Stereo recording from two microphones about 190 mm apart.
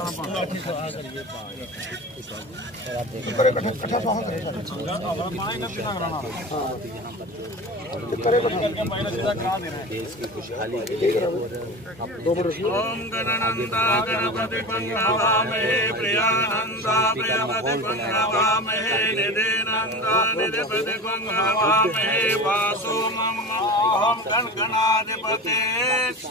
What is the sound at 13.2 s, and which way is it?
Chant, 10° left (ahead or behind).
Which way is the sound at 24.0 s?
20° left (ahead or behind).